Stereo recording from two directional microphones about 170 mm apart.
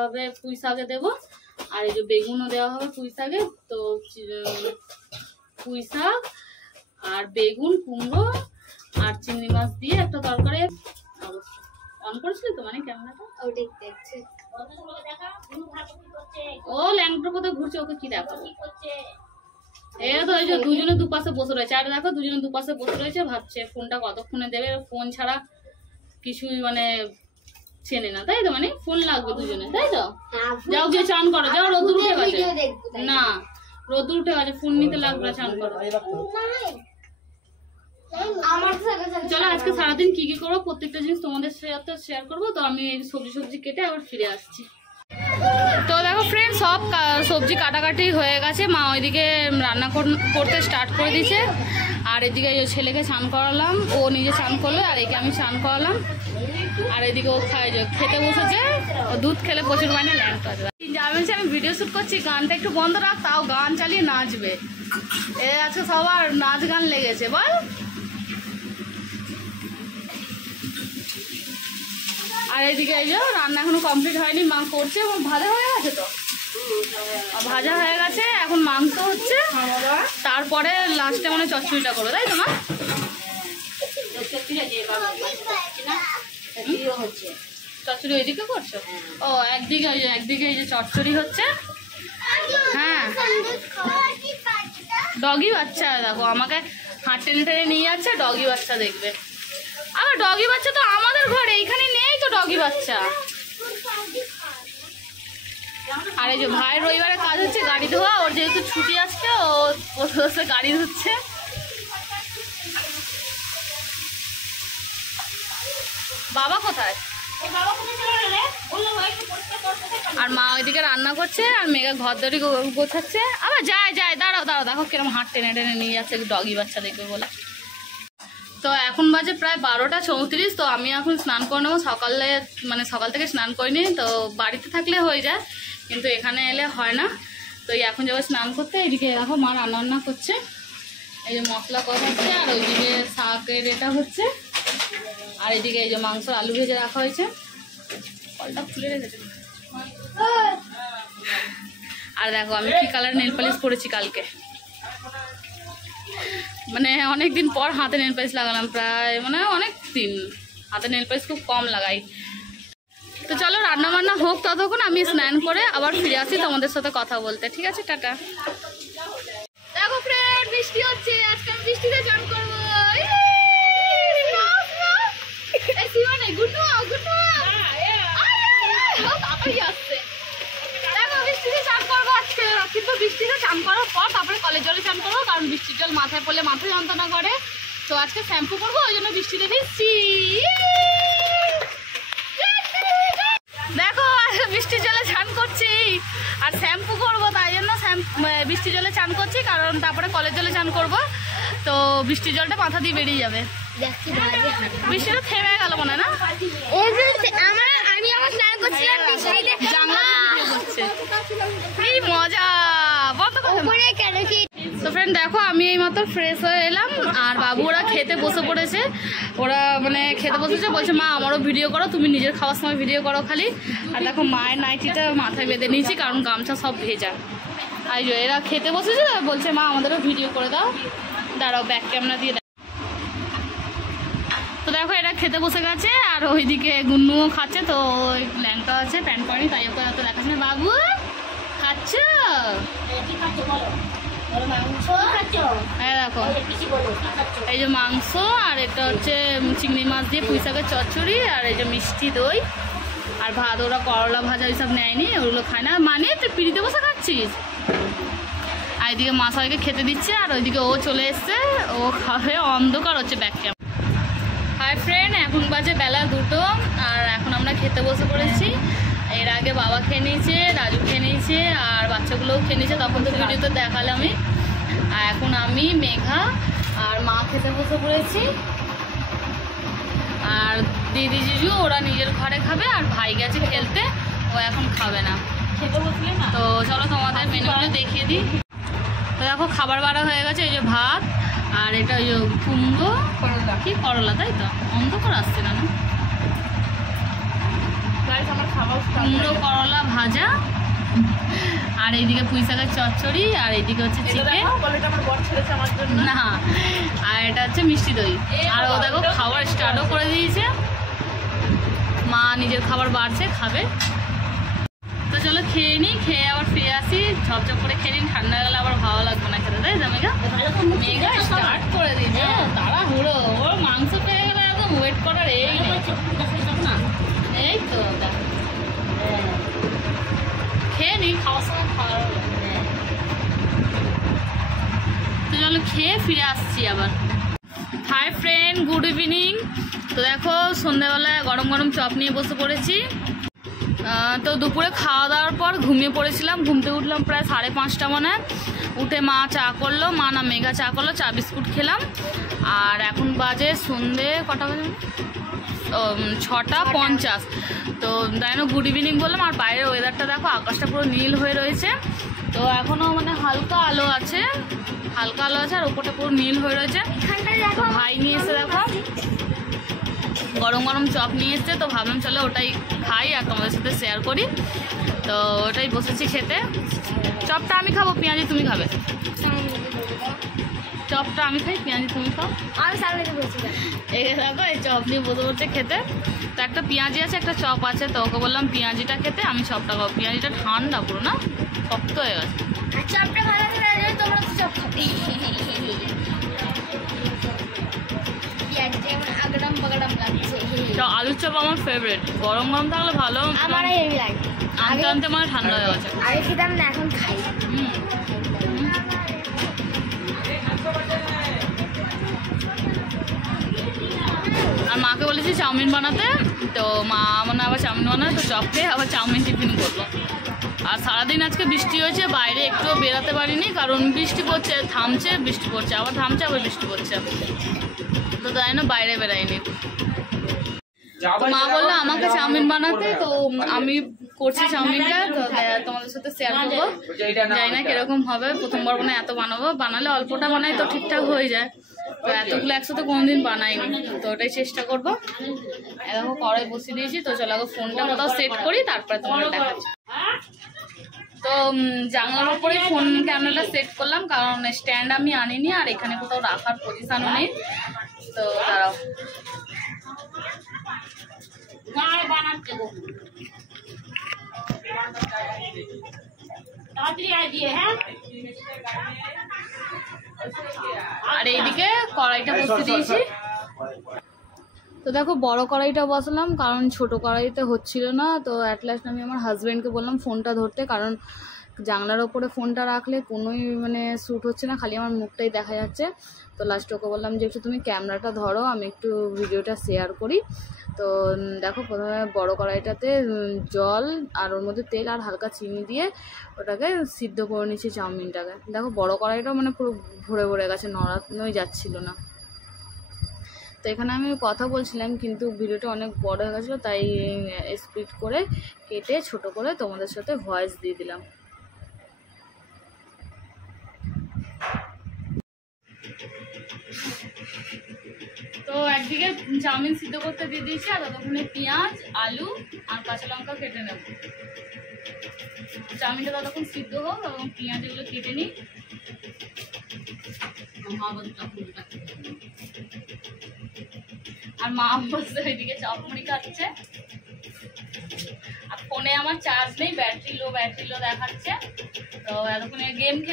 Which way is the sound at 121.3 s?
5° left (ahead or behind).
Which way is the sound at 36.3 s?
25° left (ahead or behind).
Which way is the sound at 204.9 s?
5° left (ahead or behind).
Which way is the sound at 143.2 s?
25° left (ahead or behind).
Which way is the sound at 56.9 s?
40° left (ahead or behind).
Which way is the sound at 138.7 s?
25° left (ahead or behind).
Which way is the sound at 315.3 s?
5° right (ahead or behind).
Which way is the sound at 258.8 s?
Centre (ahead or behind).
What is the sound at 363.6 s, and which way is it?
Speech, 5° left (ahead or behind).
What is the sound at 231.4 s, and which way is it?
Speech, 5° right (ahead or behind).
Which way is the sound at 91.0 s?
15° left (ahead or behind).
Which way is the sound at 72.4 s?
15° left (ahead or behind).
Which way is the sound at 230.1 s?
25° left (ahead or behind).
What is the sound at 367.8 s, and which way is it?
A woman's voice, 15° left (ahead or behind).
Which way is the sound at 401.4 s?
5° right (ahead or behind).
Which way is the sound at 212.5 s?
Centre (ahead or behind).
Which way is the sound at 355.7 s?
Centre (ahead or behind).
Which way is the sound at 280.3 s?
5° right (ahead or behind).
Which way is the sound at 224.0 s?
10° left (ahead or behind).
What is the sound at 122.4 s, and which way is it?
Speech, 15° right (ahead or behind).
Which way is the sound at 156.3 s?
Centre (ahead or behind).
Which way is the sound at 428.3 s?
5° right (ahead or behind).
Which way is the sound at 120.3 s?
20° right (ahead or behind).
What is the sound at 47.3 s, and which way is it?
A woman's voice, 5° left (ahead or behind).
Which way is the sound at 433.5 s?
Centre (ahead or behind).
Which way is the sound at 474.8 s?
20° left (ahead or behind).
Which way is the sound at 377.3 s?
10° right (ahead or behind).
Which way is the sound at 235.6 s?
15° left (ahead or behind).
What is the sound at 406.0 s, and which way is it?
Speech, 15° right (ahead or behind).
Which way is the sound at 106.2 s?
10° left (ahead or behind).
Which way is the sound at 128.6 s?
Centre (ahead or behind).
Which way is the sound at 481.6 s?
15° left (ahead or behind).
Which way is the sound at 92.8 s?
15° right (ahead or behind).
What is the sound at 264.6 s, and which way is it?
Speech, centre (ahead or behind).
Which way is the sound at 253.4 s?
10° left (ahead or behind).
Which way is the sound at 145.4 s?
30° left (ahead or behind).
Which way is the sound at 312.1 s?
Centre (ahead or behind).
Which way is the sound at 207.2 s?
85° right.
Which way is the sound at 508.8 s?
20° left (ahead or behind).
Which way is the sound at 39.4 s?
5° right (ahead or behind).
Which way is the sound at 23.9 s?
5° right (ahead or behind).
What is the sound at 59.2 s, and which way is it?
A woman's voice, 5° left (ahead or behind).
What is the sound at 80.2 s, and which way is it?
Speech, 5° left (ahead or behind).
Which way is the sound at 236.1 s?
10° left (ahead or behind).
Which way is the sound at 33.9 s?
10° right (ahead or behind).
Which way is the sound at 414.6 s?
5° right (ahead or behind).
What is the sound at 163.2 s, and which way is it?
Speech, centre (ahead or behind).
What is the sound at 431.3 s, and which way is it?
A woman's voice, centre (ahead or behind).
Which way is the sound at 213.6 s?
55° right (ahead or behind).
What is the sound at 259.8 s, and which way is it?
Speech, 5° left (ahead or behind).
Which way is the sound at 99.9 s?
5° right (ahead or behind).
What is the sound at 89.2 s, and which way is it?
Speech, 25° left (ahead or behind).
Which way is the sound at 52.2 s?
20° left (ahead or behind).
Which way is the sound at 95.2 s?
10° left (ahead or behind).